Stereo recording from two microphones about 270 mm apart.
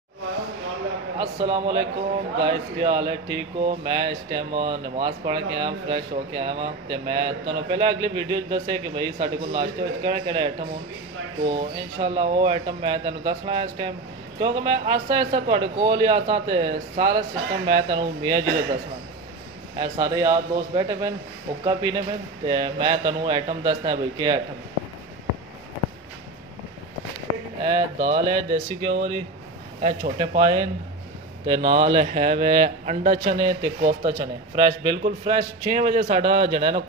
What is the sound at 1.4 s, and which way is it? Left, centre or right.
Speech, centre.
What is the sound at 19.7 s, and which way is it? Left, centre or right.
A man's voice, centre.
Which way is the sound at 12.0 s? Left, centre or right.
Centre.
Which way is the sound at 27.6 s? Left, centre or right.
Right.